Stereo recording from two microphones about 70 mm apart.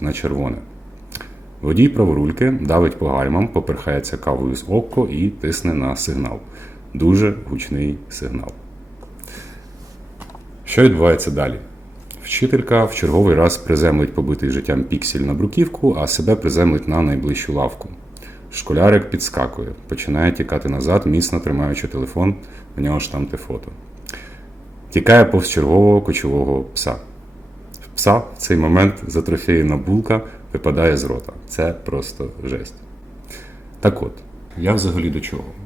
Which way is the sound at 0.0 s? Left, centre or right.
Right.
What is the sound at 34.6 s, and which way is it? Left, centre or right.
Speech, right.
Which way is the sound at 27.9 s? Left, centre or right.
Right.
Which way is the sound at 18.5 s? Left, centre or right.
Right.